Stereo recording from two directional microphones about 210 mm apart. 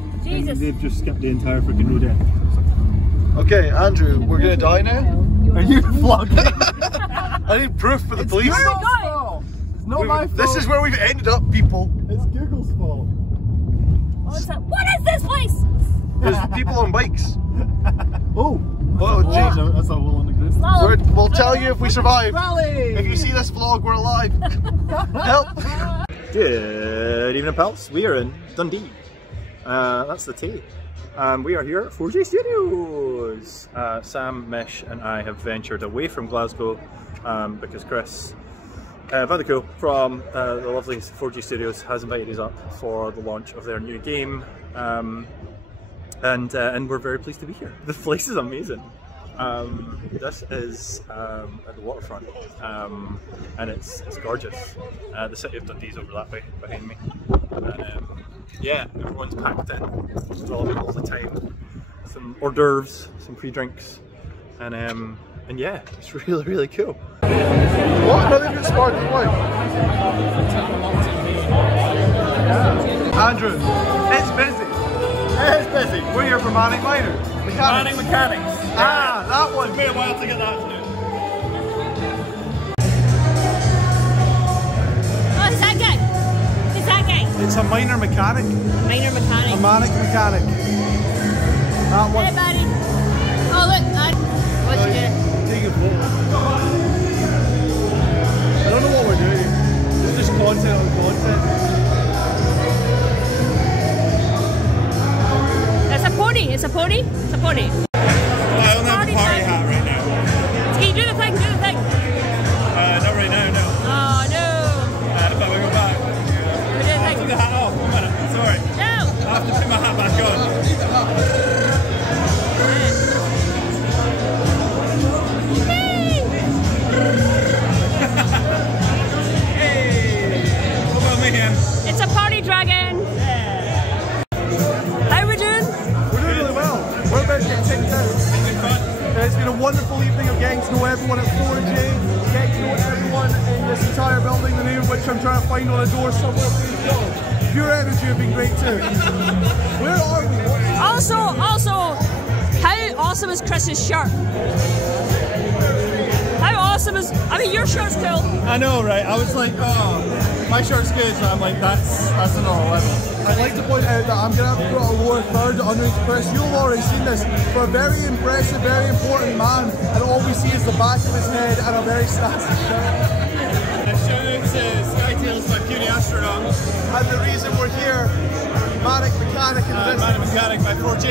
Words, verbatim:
Jesus. And they've just skipped the entire freaking road in. Okay, Andrew, we're gonna die now? Are you vlogging? I need proof for the it's police. Google's fault. It's not we've, my fault. This is where we've ended up, people. It's Google's fault. What's that? What is this place? There's people on bikes. Oh! Oh, jeez. Oh, that's a hole in the grid. We'll tell you if we survive. Rally. If you see this vlog, we're alive. Help! Good evening, pals. We are in Dundee. Uh, that's the T. Um, we are here at four J Studios. Uh, Sam, Mish and I have ventured away from Glasgow um, because Chris uh, Van de Kool from uh, the lovely four J Studios has invited us up for the launch of their new game. Um, and, uh, and we're very pleased to be here. The place is amazing. Um, this is um, at the waterfront um, and it's, it's gorgeous. Uh, the city of Dundee's over that way behind me. And, um, yeah, everyone's packed in, it's all, all the time. Some hors d'oeuvres, some free drinks, and um, and yeah, it's really really cool. What? No, they've been sparkling wine. Andrew, it's busy. It's busy. We're here for Manning Miners. Manning Mechanics. Ah, that one. It took me a while to get that to do. Oh, is that guy? Is that guy? It's a minor mechanic. A minor mechanic. A manic mechanic. That one. Hey, buddy. Oh, look. I, what's you doing? Taking photos. I don't know what we're doing. It's just content on content. It's a pony. It's a pony. It's a pony. Well, I don't have a party hat right now. Can you do the thing? Do the thing. Uh, not right now, no. Oh, no. Uh, but we'll go back. I took the hat off, one minute, sorry. No! I have to put my hat back on. Hey! What about me here? It's a party dragon! Yeah. How are we doing? We're doing really well. We're about to get checked out. It's been fun. It's been a wonderful evening of getting to know everyone at four J, getting to know everyone in this entire building, the name of which I'm trying to find on a door somewhere. Your energy have been great too. Where are we? Also, also, how awesome is Chris's shirt? How awesome is, I mean, your shirt's cool. I know, right? I was like, oh, my shirt's good, so I'm like, that's that's another level. I'd like to point out that I'm going to have to put a lower third underneath Chris. You've already seen this, but a very impressive, very important man, and all we see is the back of his head and a very sassy shirt. Shout out to Skytails, my puny astronaut. And the reason we're here, Manic Mechanic and uh, Manic Mechanic by four J.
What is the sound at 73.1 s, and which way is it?
Music, 10° left (ahead or behind).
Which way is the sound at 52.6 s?
10° left (ahead or behind).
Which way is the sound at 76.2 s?
10° left (ahead or behind).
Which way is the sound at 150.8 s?
10° left (ahead or behind).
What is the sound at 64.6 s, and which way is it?
Speech, centre (ahead or behind).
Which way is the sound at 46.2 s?
10° left (ahead or behind).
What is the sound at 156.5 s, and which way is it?
Music, centre (ahead or behind).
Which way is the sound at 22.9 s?
10° left (ahead or behind).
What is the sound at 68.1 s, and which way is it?
Speech, 10° left (ahead or behind).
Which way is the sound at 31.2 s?
15° right (ahead or behind).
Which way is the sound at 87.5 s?
Centre (ahead or behind).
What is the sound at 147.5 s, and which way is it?
Music, 10° right (ahead or behind).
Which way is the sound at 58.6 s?
30° left (ahead or behind).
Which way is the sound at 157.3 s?
Centre (ahead or behind).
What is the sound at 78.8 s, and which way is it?
Speech, 10° left (ahead or behind).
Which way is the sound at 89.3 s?
25° left (ahead or behind).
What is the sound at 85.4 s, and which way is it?
Music, 20° left (ahead or behind).